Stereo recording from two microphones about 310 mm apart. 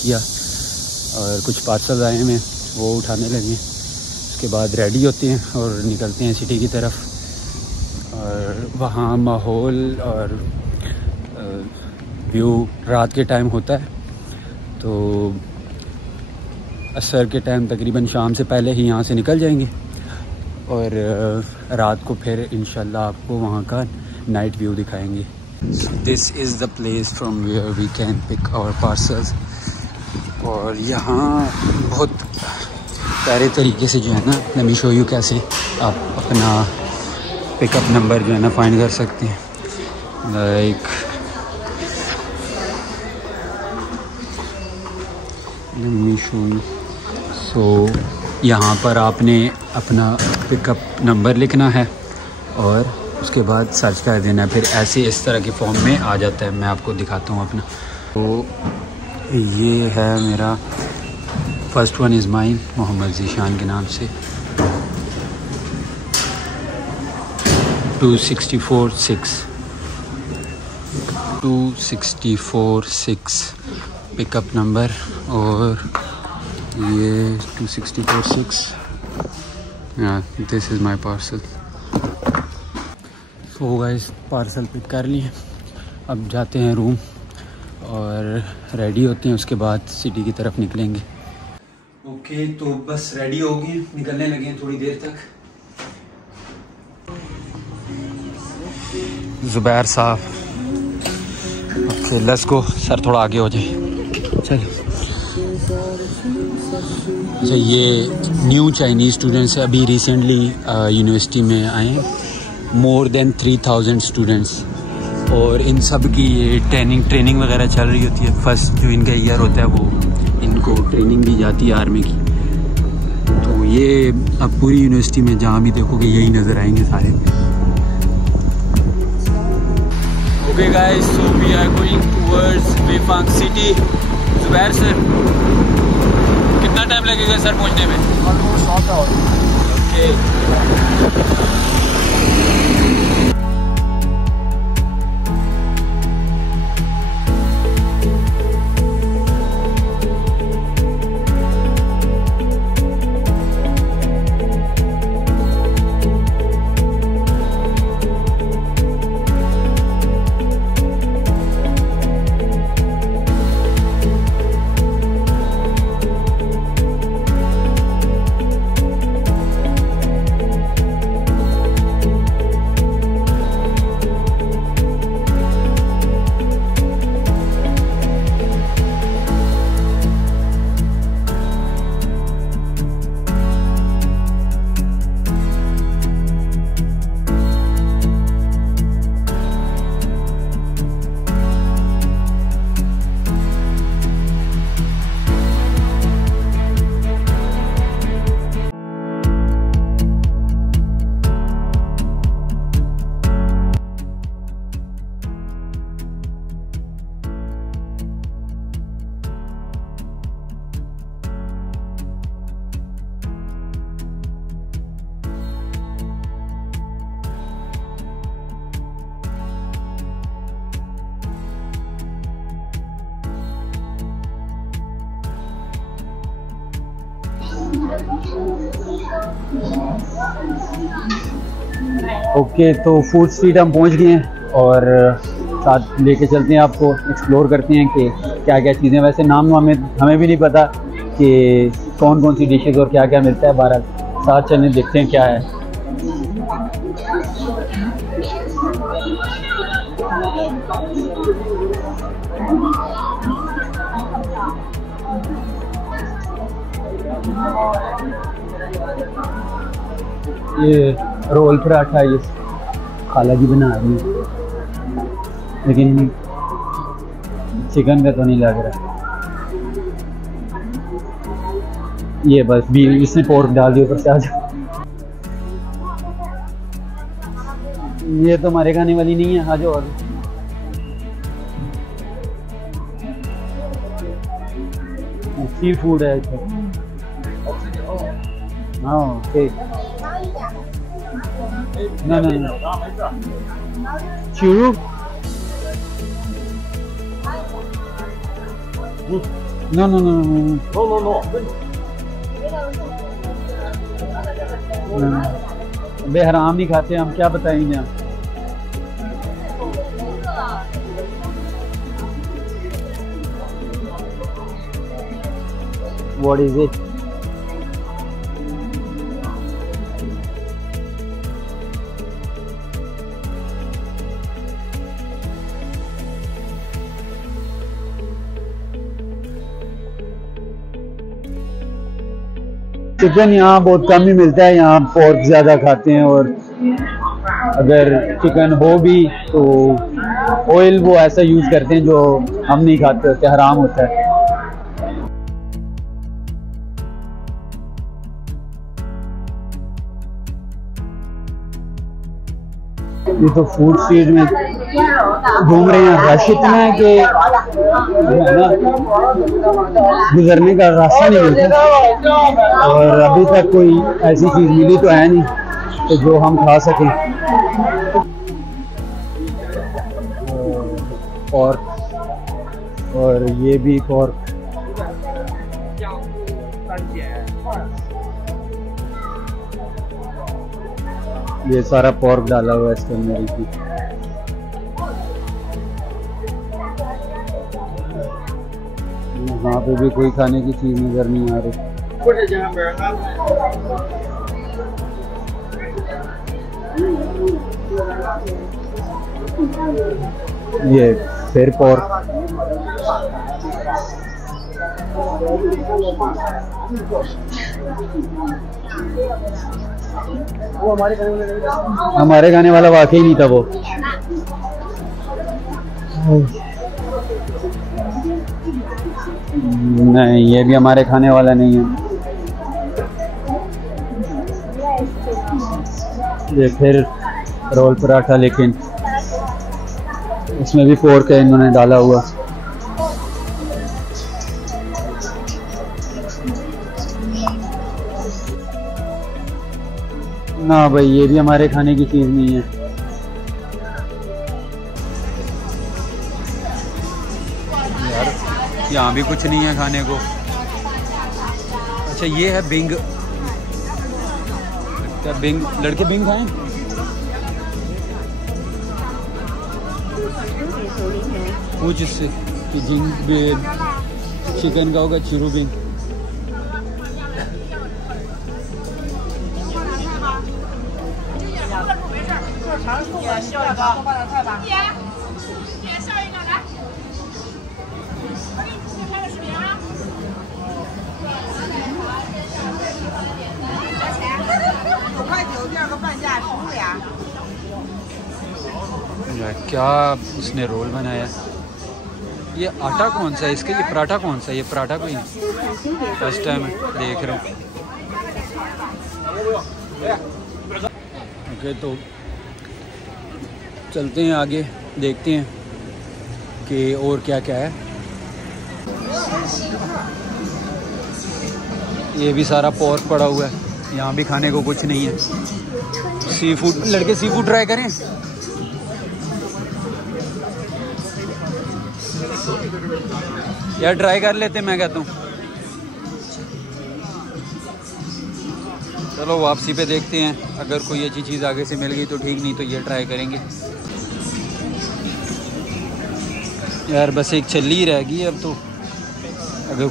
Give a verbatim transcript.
किया और कुछ पार्सल आए हैं वो उठाने लगे। उसके बाद रेडी होते हैं और निकलते हैं सिटी की तरफ। और वहाँ माहौल और व्यू रात के टाइम होता है, तो असर के टाइम तकरीबन शाम से पहले ही यहाँ से निकल जाएंगे और रात को फिर इंशाल्लाह आपको वहाँ का नाइट व्यू दिखाएंगे। This is the place from where we can pick our parcels. और यहाँ बहुत प्यारे तरीके से जो है ना, लेट मी शो यू कैसे आप अपना पिकअप नंबर जो है ना फाइंड कर सकते हैं। Like let me show you. सो यहाँ पर आपने अपना पिकअप नंबर लिखना है और उसके बाद सर्च कर देना है, फिर ऐसे इस तरह के फॉर्म में आ जाता है। मैं आपको दिखाता हूँ अपना। तो ये है मेरा first one is mine, Mohammad Zeeshan के नाम से। To sixty four six to sixty four six pickup number. और ये to sixty four six, this is my parcel. So guys parcel pick कर लिए, अब जाते हैं रूम और रेडी होते हैं, उसके बाद सिटी की तरफ निकलेंगे। ओके okay, तो बस रेडी हो गए, निकलने लगे हैं थोड़ी देर तक। ज़ुबैर साहब, ओके लेट्स गो। सर थोड़ा आगे हो जाए, चलो। अच्छा, ये न्यू चाइनीज़ स्टूडेंट्स अभी रिसेंटली यूनिवर्सिटी में आए हैं, more than three thousand students, और इन सब की ये ट्रेनिंग ट्रेनिंग वगैरह चल रही होती है। फर्स्ट जो इनका ईयर होता है वो इनको ट्रेनिंग दी जाती है आर्मी की। तो ये अब पूरी यूनिवर्सिटी में जहाँ भी देखोगे यही नज़र आएंगे सारे। Okay guys, so we are going towards वेफांग city. Zubair sir, कितना टाइम लगेगा सर पहुँचने में? ओके ओके okay, तो फूड स्ट्रीट हम पहुंच गए हैं और साथ लेके चलते हैं आपको, एक्सप्लोर करते हैं कि क्या क्या चीज़ें। वैसे नाम हमें हमें भी नहीं पता कि कौन कौन सी डिशेस और क्या क्या मिलता है। बारह साथ चलने देखते हैं क्या है। ये रोल पराठा ये खाला जी बना रही है, लेकिन चिकन का तो नहीं लग रहा। ये बस भी इसने पोर्क डाल दिया ऊपर से आज। ये तो हमारे खाने वाली नहीं है, आ जाओ। सी फूड है इसका। हाँ ओके। ना ना ना चू No, no, no, no, no, no, no. Behram नहीं खाते हम, क्या बताएंगे हम। What is it? चिकन यहाँ बहुत कम ही मिलता है, यहाँ पोर्क ज़्यादा खाते हैं, और अगर चिकन हो भी तो ऑयल वो ऐसा यूज़ करते हैं जो हम नहीं खाते होते, हराम होता है। ये तो फूड स्ट्रीट में घूम रहे हैं, रश इतना है कि है ना गुजरने का रास्ता नहीं मिलता, और अभी तक कोई ऐसी चीज मिली तो है नहीं तो जो हम खा सकें। और और ये भी और ये सारा पोर्क डाला हुआ है इसके अंदर। यहाँ पे भी कोई खाने की चीज नजर नहीं आ रही। ये फिर पोर्क, वो हमारे खाने वाला वाकई नहीं था वो। नहीं, ये भी हमारे खाने वाला नहीं है। ये फिर रोल पराठा, लेकिन इसमें भी पोर्क है इन्होंने डाला हुआ। ना भाई, ये भी हमारे खाने की चीज नहीं है। यार यहाँ भी कुछ नहीं है खाने को। अच्छा ये है बिंग, क्या बिंग, लड़के बिंग खाएं? पूछ इससे कि जिंग चिकन का होगा, चिरू बिंग। क्या उसने रोल बनाया। ये आटा कौन सा है इसका, ये पराठा कौन सा है? ये पराठा कोई नहीं, फर्स्ट टाइम देख रहा हूँ। ओके तो चलते हैं आगे, देखते हैं कि और क्या क्या है। ये भी सारा पोर्क पड़ा हुआ है, यहाँ भी खाने को कुछ नहीं है। सी फूड, लड़के सी फूड ट्राई करें। यार ट्राई कर लेते, मैं कहता हूँ। चलो वापसी पे देखते हैं, अगर कोई अच्छी चीज़ आगे से मिल गई तो ठीक, नहीं तो ये ट्राई करेंगे। यार बस एक छल्ली ही रह गई अब तो।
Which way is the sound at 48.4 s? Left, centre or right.
Centre.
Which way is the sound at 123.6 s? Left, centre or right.
Centre.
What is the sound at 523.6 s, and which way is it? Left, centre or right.
A man's voice, centre.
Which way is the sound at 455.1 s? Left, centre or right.
Centre.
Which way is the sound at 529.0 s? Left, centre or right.
Centre.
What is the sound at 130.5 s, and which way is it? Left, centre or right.
Speech, centre.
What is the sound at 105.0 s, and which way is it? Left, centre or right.
Music, centre.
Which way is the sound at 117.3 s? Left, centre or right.
Centre.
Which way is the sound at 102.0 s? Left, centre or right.
Centre.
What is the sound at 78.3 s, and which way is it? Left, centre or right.
Speech, centre.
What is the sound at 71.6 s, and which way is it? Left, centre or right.
Speech, centre.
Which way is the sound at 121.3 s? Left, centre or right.
Centre.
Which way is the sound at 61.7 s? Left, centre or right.
Centre.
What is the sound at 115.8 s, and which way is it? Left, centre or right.
Speech, centre.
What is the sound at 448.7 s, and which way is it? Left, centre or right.
Speech, centre.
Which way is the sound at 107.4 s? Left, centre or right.
Centre.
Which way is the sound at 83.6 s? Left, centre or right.
Centre.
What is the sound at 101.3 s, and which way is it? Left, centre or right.
Music, centre.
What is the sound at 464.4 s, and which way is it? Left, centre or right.
Speech, centre.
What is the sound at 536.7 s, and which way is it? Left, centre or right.
A man's voice, centre.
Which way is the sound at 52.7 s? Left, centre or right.
Centre.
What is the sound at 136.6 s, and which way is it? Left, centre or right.
Speech, centre.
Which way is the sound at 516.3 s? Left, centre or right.
Centre.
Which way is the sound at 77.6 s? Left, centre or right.
Centre.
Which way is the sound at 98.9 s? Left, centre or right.
Centre.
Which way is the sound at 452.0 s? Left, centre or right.
Centre.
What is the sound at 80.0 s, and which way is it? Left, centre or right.
Speech, centre.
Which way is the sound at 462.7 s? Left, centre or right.
Centre.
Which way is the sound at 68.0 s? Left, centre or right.
Centre.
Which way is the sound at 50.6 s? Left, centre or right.
Centre.